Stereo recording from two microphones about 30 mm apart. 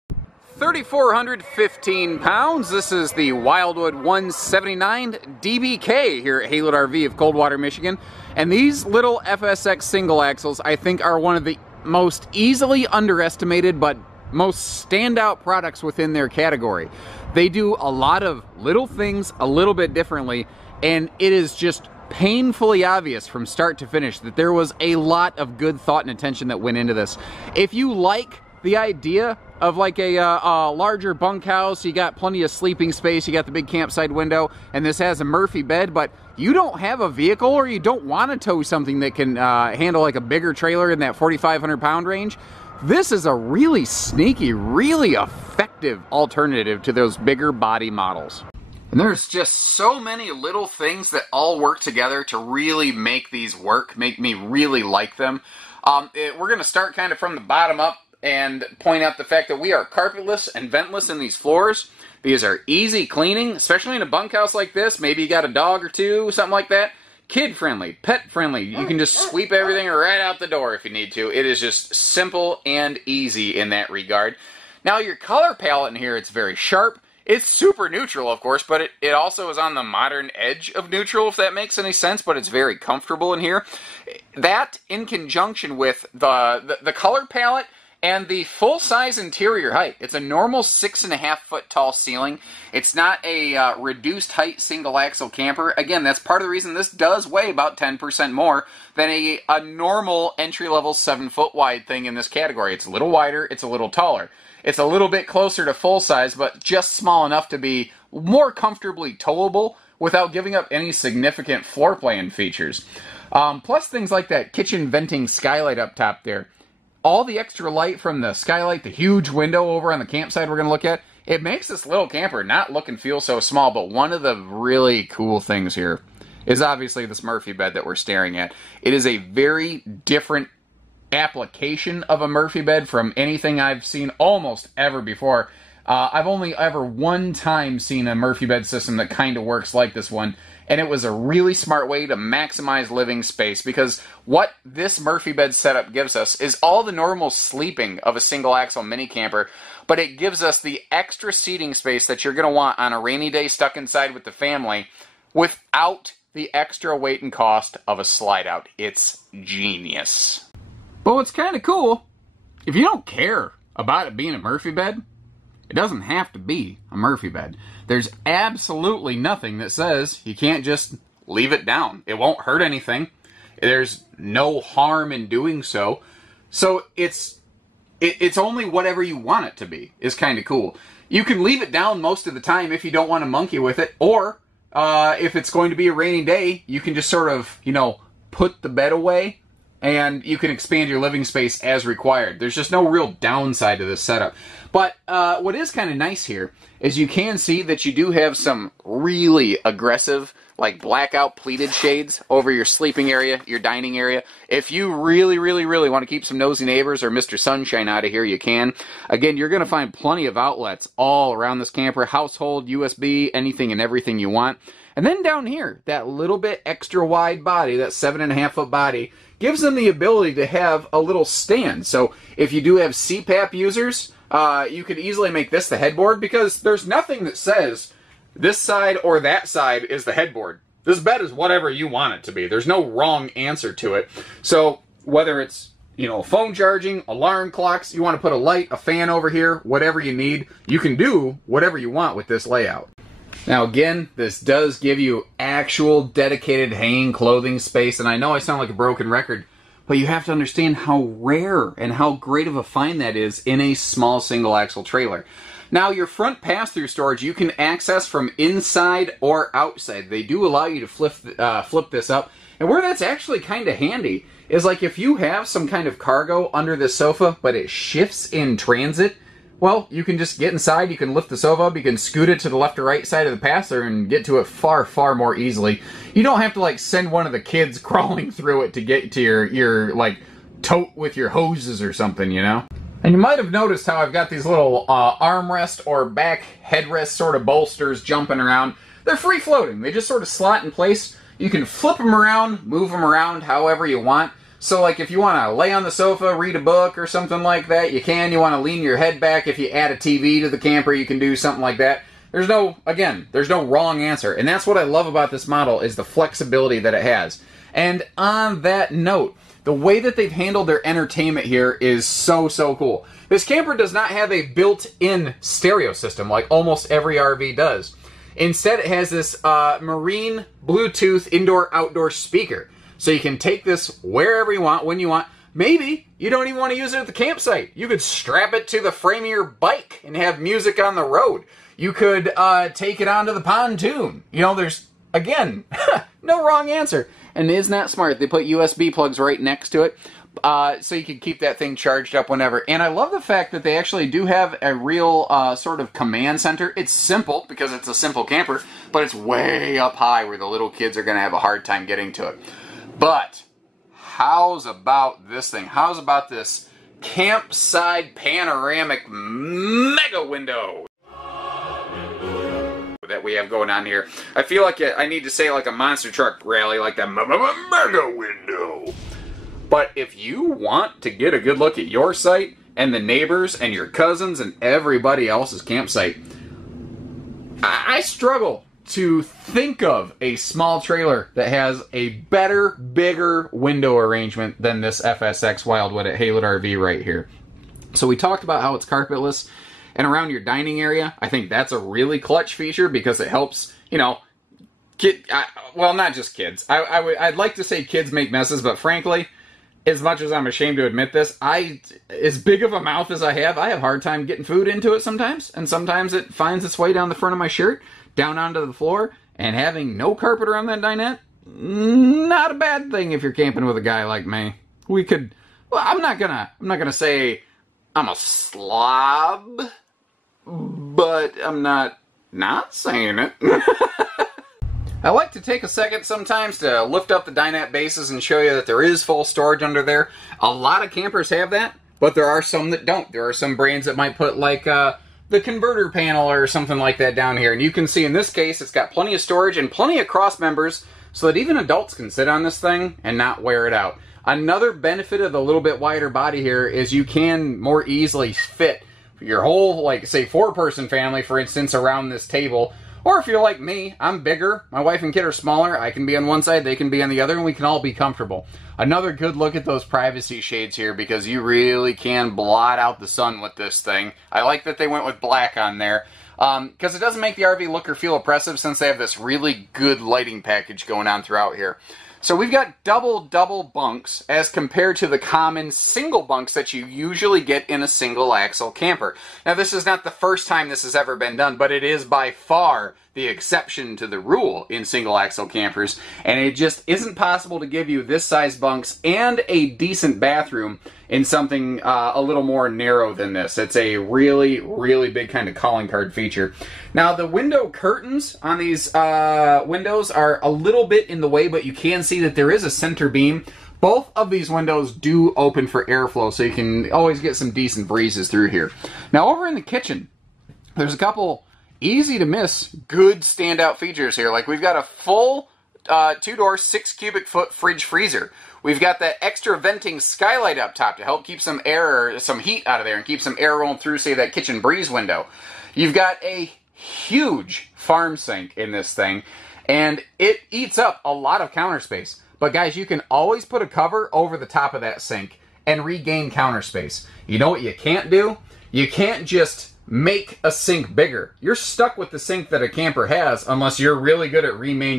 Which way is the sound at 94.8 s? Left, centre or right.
Right.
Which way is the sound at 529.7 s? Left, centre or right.
Right.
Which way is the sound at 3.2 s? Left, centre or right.
Centre.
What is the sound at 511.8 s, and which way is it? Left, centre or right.
Speech, right.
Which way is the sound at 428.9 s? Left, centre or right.
Centre.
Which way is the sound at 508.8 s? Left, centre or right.
Right.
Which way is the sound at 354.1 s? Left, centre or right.
Right.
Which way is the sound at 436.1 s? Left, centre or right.
Centre.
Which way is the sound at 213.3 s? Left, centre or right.
Right.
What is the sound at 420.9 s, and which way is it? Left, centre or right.
Speech, right.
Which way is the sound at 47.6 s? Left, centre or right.
Centre.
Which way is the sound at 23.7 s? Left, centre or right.
Centre.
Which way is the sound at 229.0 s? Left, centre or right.
Right.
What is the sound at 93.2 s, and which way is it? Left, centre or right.
Speech, right.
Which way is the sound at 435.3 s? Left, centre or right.
Centre.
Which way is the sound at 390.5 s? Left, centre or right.
Right.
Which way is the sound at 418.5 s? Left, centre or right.
Centre.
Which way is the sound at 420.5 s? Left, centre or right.
Right.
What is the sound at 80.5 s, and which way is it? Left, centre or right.
Speech, right.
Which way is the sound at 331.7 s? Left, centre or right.
Centre.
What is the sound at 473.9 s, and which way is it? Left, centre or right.
Speech, right.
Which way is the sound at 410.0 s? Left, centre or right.
Right.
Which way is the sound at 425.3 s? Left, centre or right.
Right.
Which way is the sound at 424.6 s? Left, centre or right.
Centre.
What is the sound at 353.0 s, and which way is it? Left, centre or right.
Speech, right.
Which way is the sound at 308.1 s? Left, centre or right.
Centre.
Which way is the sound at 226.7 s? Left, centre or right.
Centre.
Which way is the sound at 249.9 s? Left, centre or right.
Right.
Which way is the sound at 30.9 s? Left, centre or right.
Right.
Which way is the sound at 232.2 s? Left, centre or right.
Right.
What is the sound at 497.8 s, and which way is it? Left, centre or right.
Speech, centre.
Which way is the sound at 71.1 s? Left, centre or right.
Right.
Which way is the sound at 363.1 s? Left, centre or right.
Right.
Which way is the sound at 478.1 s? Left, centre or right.
Right.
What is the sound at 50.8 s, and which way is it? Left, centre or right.
Speech, right.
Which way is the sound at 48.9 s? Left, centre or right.
Right.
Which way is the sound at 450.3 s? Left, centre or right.
Right.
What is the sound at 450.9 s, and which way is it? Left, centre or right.
Speech, right.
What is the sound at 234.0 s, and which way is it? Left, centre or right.
Speech, centre.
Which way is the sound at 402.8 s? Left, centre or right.
Right.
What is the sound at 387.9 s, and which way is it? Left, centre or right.
Speech, right.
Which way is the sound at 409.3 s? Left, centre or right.
Right.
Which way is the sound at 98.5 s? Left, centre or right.
Right.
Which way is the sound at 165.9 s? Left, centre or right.
Right.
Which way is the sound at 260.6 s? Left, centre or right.
Right.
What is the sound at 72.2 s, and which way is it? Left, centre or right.
Speech, right.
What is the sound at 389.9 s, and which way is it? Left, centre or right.
Speech, right.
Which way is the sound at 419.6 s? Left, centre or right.
Right.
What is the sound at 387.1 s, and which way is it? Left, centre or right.
Speech, right.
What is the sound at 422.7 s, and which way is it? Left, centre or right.
Speech, right.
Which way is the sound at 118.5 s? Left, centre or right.
Right.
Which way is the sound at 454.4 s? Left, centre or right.
Right.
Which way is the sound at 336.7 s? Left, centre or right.
Right.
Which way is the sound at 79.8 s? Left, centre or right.
Centre.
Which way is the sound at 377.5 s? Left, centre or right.
Centre.